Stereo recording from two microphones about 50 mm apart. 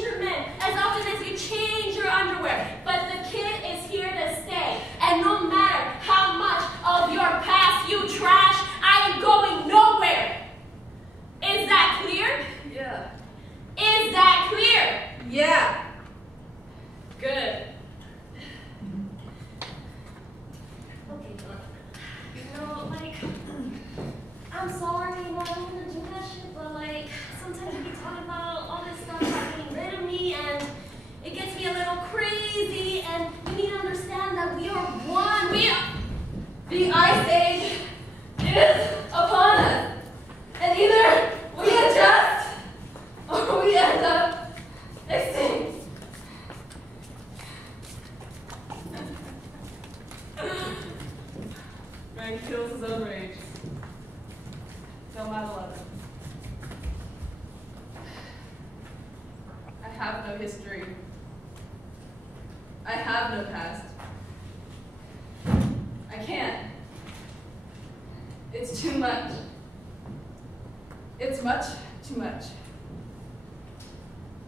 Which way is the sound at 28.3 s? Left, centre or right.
Centre.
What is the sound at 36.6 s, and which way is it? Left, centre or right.
A woman's voice, centre.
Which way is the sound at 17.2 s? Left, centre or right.
Centre.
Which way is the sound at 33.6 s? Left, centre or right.
Centre.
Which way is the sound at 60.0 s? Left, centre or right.
Centre.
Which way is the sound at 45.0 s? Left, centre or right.
Centre.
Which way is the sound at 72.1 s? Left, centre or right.
Centre.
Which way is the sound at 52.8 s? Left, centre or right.
Centre.